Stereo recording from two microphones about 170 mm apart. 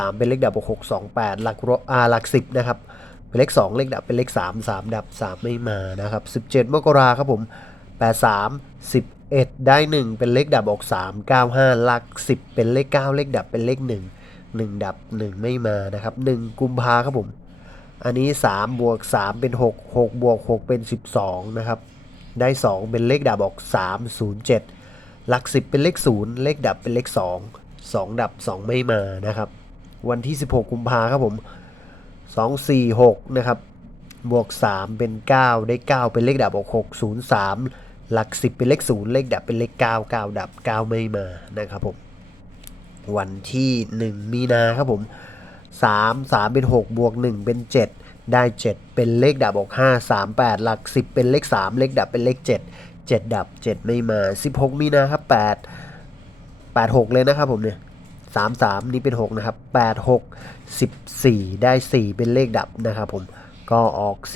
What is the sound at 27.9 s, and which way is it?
Speech, centre (ahead or behind).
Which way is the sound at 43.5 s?
5° right (ahead or behind).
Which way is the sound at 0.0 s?
5° left (ahead or behind).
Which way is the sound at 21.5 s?
10° left (ahead or behind).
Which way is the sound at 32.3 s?
15° left (ahead or behind).